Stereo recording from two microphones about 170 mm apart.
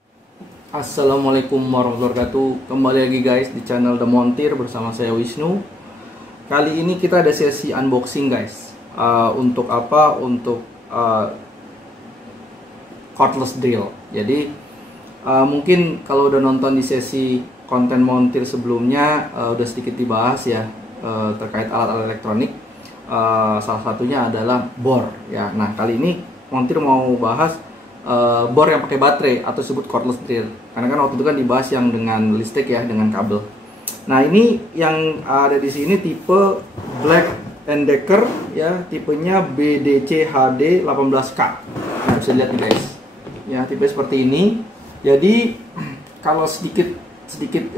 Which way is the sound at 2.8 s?
15° right (ahead or behind).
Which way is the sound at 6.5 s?
10° right (ahead or behind).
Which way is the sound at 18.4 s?
10° right (ahead or behind).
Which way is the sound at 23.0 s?
15° right (ahead or behind).